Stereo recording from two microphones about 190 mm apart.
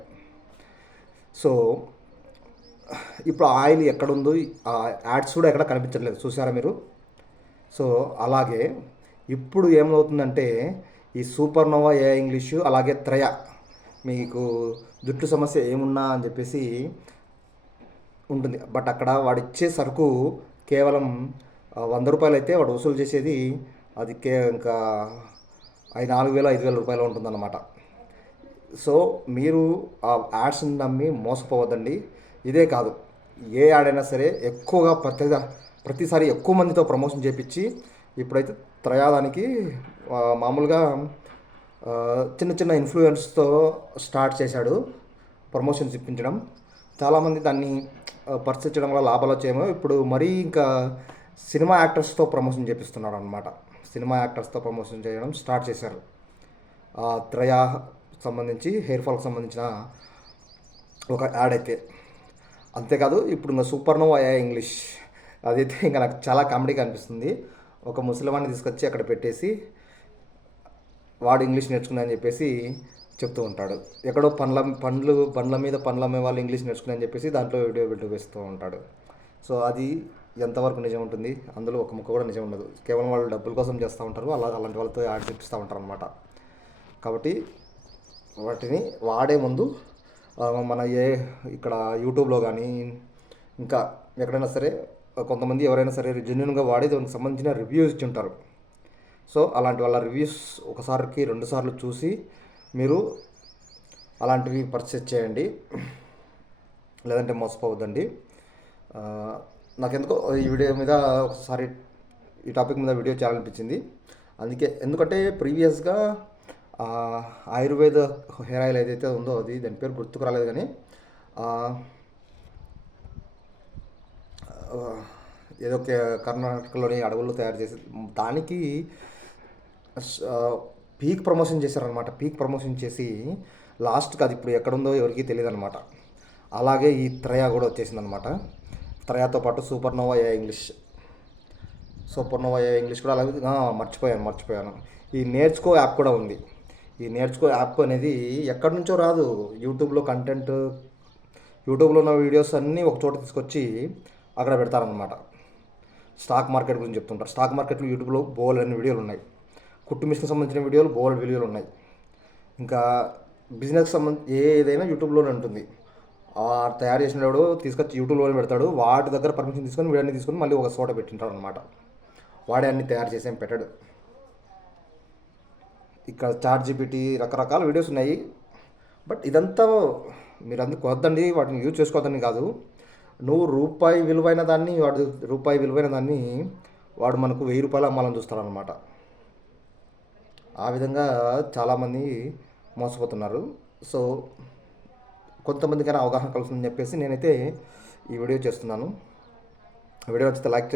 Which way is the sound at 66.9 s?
10° right (ahead or behind).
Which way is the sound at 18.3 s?
10° right (ahead or behind).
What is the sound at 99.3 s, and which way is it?
Speech, 10° right (ahead or behind).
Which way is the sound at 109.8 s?
5° right (ahead or behind).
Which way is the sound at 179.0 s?
5° right (ahead or behind).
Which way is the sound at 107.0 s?
10° right (ahead or behind).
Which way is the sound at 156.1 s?
10° right (ahead or behind).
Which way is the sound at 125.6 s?
5° right (ahead or behind).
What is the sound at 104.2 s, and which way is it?
Speech, 10° right (ahead or behind).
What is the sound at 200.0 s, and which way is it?
A man's voice, 10° right (ahead or behind).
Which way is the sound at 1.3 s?
10° right (ahead or behind).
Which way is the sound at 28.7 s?
10° right (ahead or behind).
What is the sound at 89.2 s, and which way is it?
Speech, 5° right (ahead or behind).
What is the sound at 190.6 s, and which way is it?
A man's voice, 5° right (ahead or behind).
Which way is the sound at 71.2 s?
10° right (ahead or behind).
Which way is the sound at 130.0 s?
10° right (ahead or behind).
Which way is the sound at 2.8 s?
10° right (ahead or behind).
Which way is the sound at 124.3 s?
5° right (ahead or behind).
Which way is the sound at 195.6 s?
5° right (ahead or behind).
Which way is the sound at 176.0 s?
15° right (ahead or behind).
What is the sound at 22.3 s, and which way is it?
Speech, 10° right (ahead or behind).